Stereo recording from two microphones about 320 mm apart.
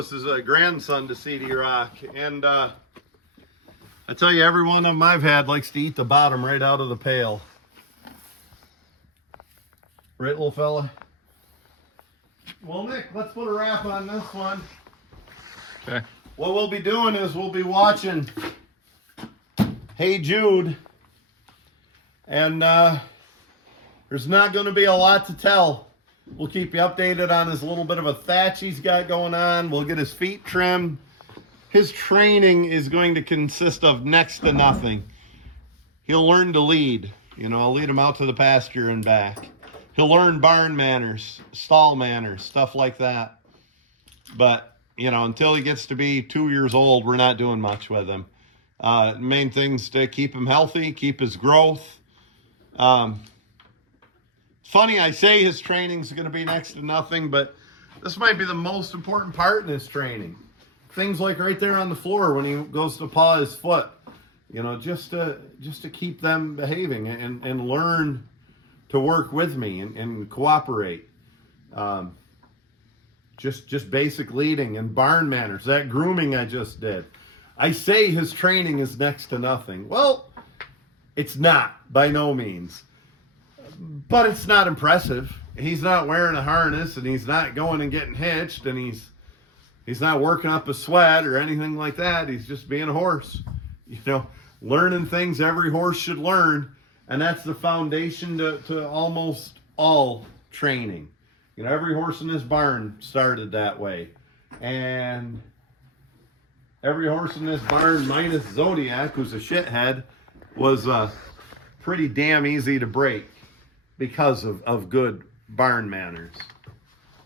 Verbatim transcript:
This is a grandson to C D Rock, and uh, I tell you, every one of them I've had likes to eat the bottom right out of the pail. Right, little fella? Well, Nick, let's put a wrap on this one. Okay. What we'll be doing is we'll be watching Hey Jude, and uh, there's not going to be a lot to tell. We'll keep you updated on his little bit of a thatch he's got going on. We'll get his feet trimmed. His training is going to consist of next to nothing. He'll learn to lead. You know, I'll lead him out to the pasture and back. He'll learn barn manners, stall manners, stuff like that. But, you know, until he gets to be two years old, we're not doing much with him. Uh, main thing's to keep him healthy, keep his growth. Um... Funny, I say his training's going to be next to nothing, but this might be the most important part in his training. Things like right there on the floor when he goes to paw his foot, you know, just to just to keep them behaving and, and learn to work with me and, and cooperate. Um, just just basic leading and barn manners. That grooming I just did. I say his training is next to nothing. Well, it's not, by no means. But it's not impressive. He's not wearing a harness, and he's not going and getting hitched, and he's he's not working up a sweat or anything like that. He's just being a horse, you know, learning things every horse should learn, and that's the foundation to, to almost all training. You know, every horse in this barn started that way, and every horse in this barn, minus Zodiac, who's a shithead, was uh, pretty damn easy to break because of, of good barn manners.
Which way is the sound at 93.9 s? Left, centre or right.
Centre.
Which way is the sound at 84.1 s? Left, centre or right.
Centre.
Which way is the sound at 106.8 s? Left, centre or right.
Centre.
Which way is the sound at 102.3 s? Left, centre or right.
Centre.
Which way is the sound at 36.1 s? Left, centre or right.
Right.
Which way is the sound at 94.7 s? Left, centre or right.
Centre.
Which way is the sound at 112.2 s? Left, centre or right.
Left.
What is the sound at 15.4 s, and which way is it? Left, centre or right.
Boat, centre.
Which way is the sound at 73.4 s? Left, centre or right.
Centre.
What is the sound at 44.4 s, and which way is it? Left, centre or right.
Speech, right.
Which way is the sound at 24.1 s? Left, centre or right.
Centre.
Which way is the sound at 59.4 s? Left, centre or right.
Centre.